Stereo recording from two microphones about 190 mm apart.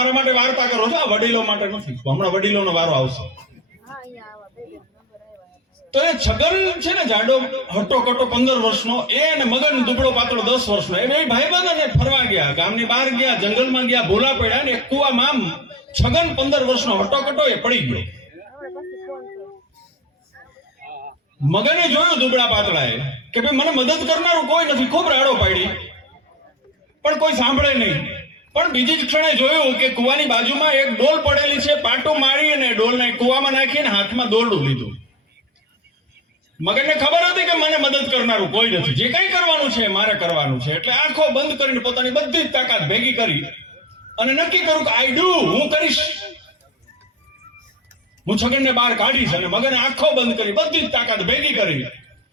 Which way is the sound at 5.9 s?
30° right (ahead or behind).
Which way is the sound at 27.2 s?
30° right (ahead or behind).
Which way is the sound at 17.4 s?
30° right (ahead or behind).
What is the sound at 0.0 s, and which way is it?
A man's voice, 30° right (ahead or behind).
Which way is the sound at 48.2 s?
30° right (ahead or behind).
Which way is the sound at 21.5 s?
30° right (ahead or behind).